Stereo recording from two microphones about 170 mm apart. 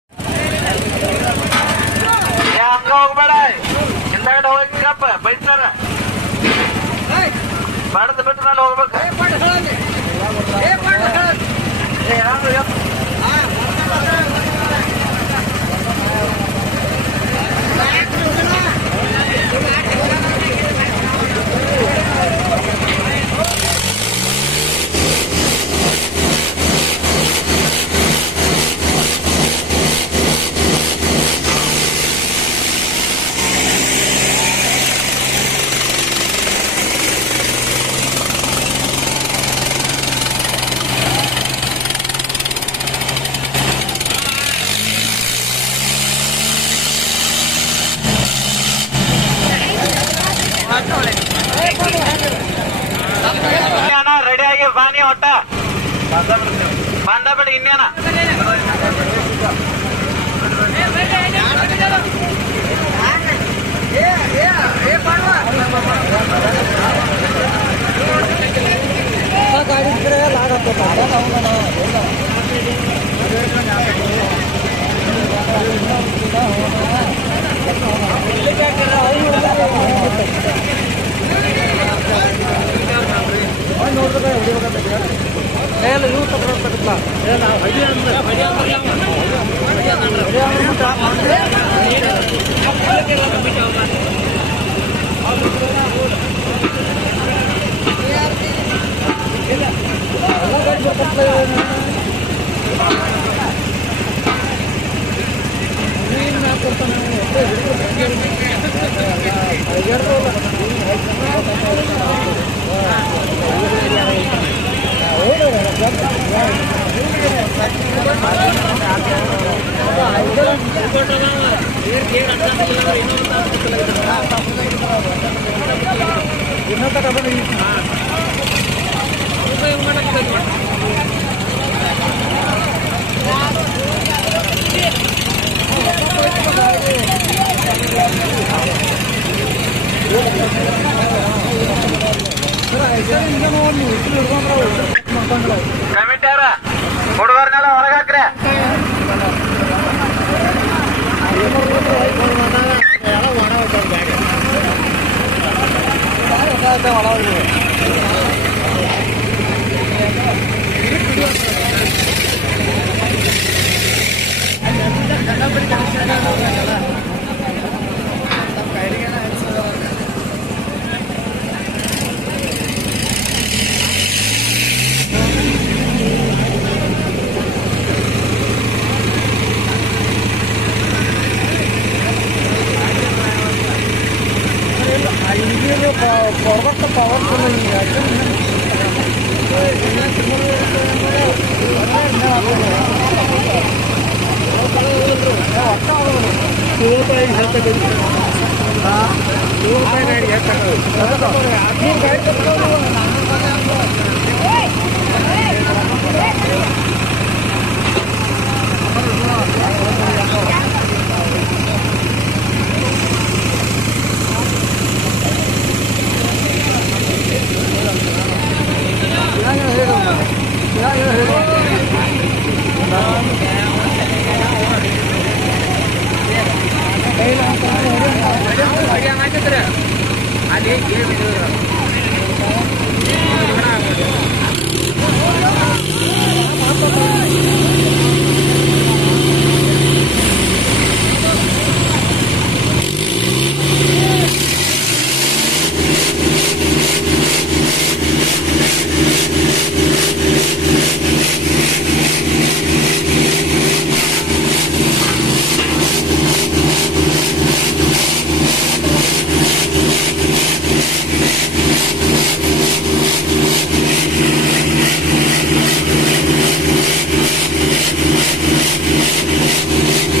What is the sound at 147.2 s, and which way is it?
A man's voice, 10° right (ahead or behind).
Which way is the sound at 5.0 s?
30° right (ahead or behind).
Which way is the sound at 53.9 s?
40° right (ahead or behind).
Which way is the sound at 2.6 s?
35° right (ahead or behind).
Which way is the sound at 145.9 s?
25° right (ahead or behind).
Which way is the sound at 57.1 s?
40° right (ahead or behind).